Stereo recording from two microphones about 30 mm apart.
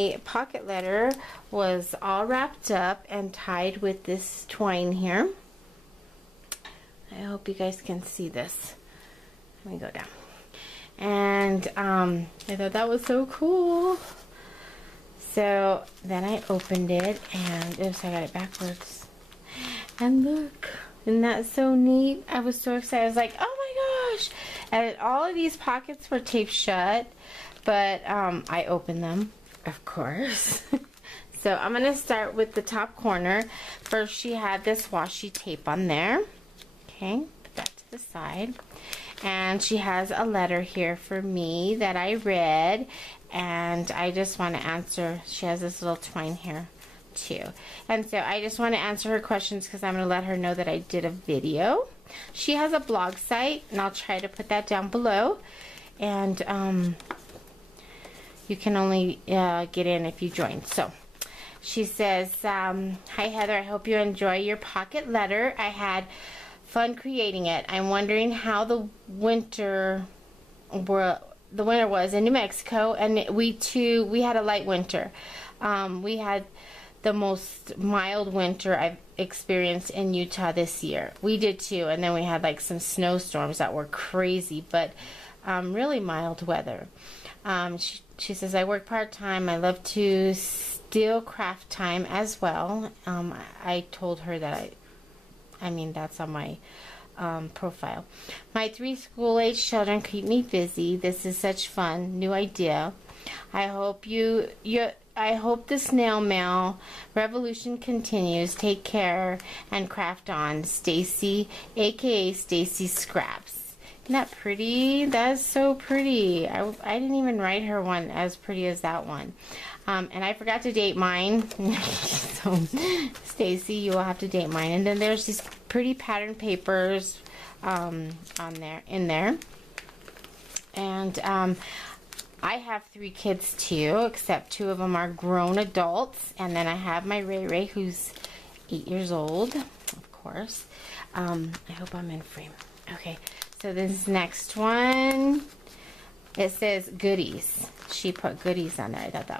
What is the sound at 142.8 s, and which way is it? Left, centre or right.
Speech, right.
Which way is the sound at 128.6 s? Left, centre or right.
Right.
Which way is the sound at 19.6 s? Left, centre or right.
Right.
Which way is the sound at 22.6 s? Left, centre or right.
Right.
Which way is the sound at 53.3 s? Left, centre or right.
Right.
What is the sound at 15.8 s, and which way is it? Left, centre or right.
Speech, centre.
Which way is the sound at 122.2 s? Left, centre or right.
Centre.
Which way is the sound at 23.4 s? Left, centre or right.
Right.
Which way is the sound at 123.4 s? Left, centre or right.
Right.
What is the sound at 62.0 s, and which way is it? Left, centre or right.
Speech, centre.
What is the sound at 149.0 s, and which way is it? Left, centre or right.
Speech, centre.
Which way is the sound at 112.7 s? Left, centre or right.
Centre.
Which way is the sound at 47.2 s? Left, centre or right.
Centre.